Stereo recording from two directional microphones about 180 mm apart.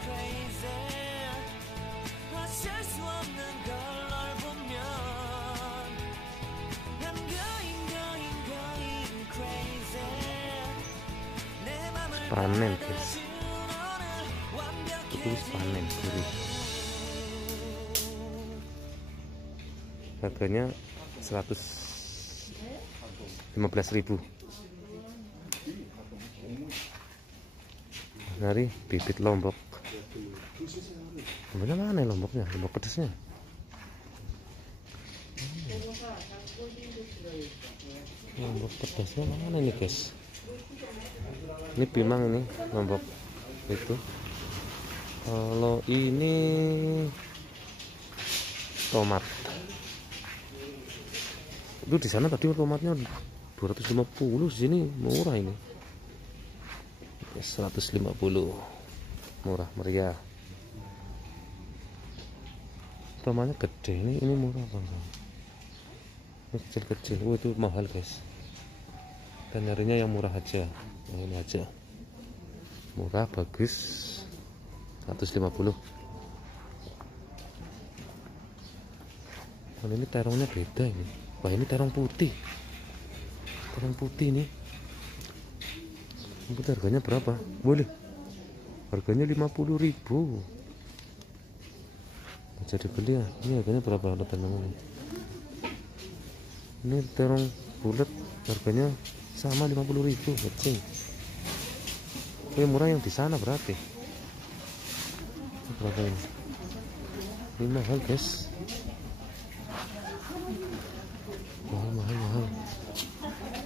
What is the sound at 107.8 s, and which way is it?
Speech, 25° left (ahead or behind).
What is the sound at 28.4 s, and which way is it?
Speech, 15° left (ahead or behind).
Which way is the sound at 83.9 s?
25° left (ahead or behind).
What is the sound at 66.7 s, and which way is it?
Speech, 25° left (ahead or behind).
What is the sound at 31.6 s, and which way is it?
Speech, 15° left (ahead or behind).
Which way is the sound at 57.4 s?
25° left (ahead or behind).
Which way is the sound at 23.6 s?
20° left (ahead or behind).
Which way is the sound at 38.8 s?
35° left (ahead or behind).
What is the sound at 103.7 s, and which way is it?
Speech, 5° left (ahead or behind).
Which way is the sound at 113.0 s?
25° left (ahead or behind).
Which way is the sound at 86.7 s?
20° left (ahead or behind).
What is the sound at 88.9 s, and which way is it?
Speech, 15° left (ahead or behind).